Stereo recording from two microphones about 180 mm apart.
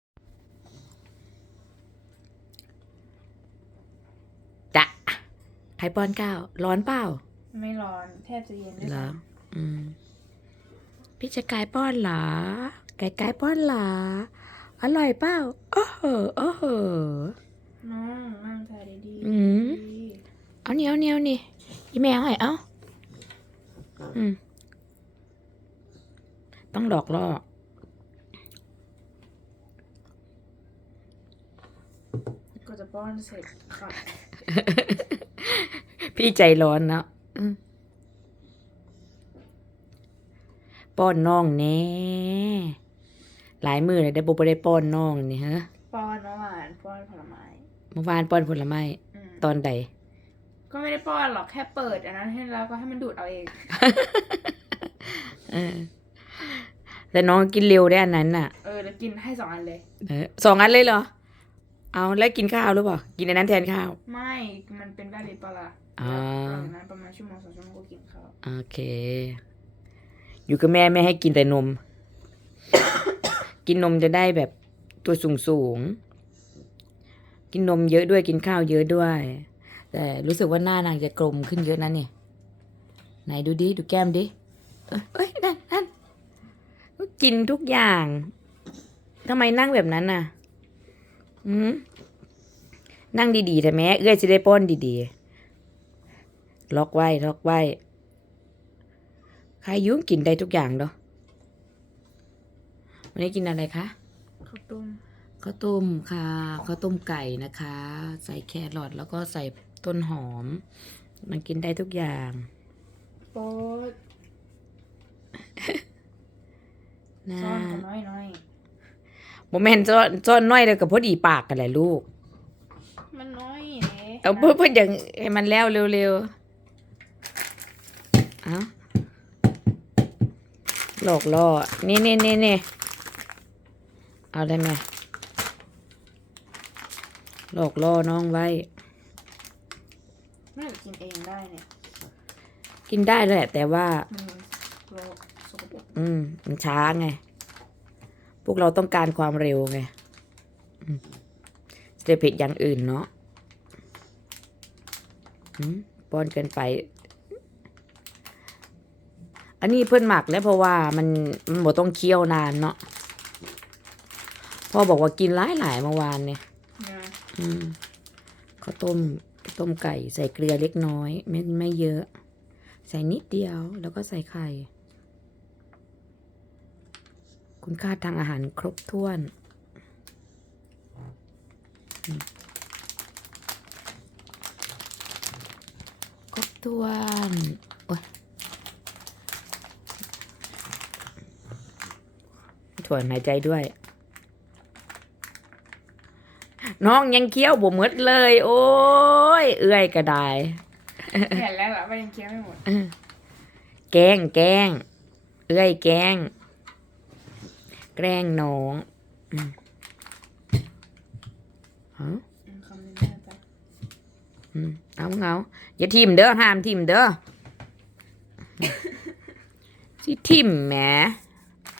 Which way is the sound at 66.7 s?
10° right (ahead or behind).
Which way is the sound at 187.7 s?
25° right (ahead or behind).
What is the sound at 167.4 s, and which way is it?
Speech, 5° left (ahead or behind).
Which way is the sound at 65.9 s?
5° left (ahead or behind).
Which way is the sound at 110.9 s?
10° left (ahead or behind).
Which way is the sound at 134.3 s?
5° left (ahead or behind).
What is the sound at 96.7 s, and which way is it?
Speech, 10° left (ahead or behind).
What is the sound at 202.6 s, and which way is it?
A woman's voice, 10° left (ahead or behind).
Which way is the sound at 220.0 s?
10° left (ahead or behind).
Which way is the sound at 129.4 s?
10° right (ahead or behind).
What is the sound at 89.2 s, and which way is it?
Speech, 10° left (ahead or behind).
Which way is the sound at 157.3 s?
15° left (ahead or behind).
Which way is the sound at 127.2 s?
55° right (ahead or behind).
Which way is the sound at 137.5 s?
5° left (ahead or behind).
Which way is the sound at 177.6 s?
10° left (ahead or behind).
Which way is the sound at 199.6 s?
10° left (ahead or behind).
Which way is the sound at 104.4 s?
5° left (ahead or behind).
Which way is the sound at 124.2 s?
Centre (ahead or behind).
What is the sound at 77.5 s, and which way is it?
A woman's voice, 5° left (ahead or behind).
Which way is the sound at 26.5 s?
10° left (ahead or behind).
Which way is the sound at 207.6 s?
10° left (ahead or behind).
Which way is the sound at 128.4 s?
5° left (ahead or behind).